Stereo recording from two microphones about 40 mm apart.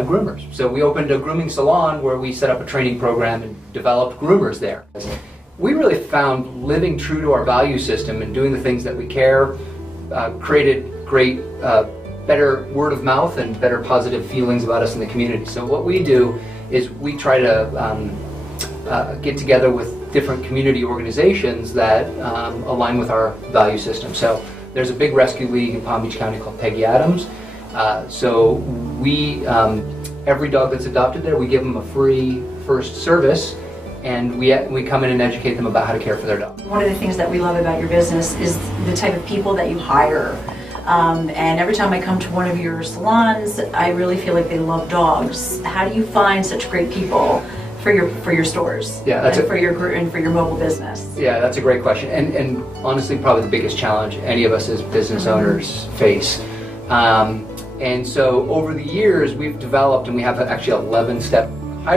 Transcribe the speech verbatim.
groomers. So we opened a grooming salon where we set up a training program and developed groomers there. We really found living true to our value system and doing the things that we care uh, created great, uh, better word of mouth and better positive feelings about us in the community. So what we do is we try to um, uh, get together with different community organizations that um, align with our value system. So there's a big rescue league in Palm Beach County called Peggy Adams. Uh, so we, um, every dog that's adopted there, we give them a free first service, and we, we come in and educate them about how to care for their dog. One of the things that we love about your business is the type of people that you hire. Um, and every time I come to one of your salons, I really feel like they love dogs. How do you find such great people for your for your stores? Yeah, that's and a, for your and for your mobile business. Yeah, that's a great question, and and honestly, probably the biggest challenge any of us as business mm-hmm. owners face. Um, and so over the years, we've developed, and we have actually eleven step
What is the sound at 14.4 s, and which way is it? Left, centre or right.
Speech, centre.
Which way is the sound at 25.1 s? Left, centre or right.
Right.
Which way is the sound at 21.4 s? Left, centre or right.
Right.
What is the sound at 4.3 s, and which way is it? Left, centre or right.
Speech, right.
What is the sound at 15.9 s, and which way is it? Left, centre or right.
Speech, right.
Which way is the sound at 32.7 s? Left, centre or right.
Centre.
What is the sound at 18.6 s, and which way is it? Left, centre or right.
Speech, right.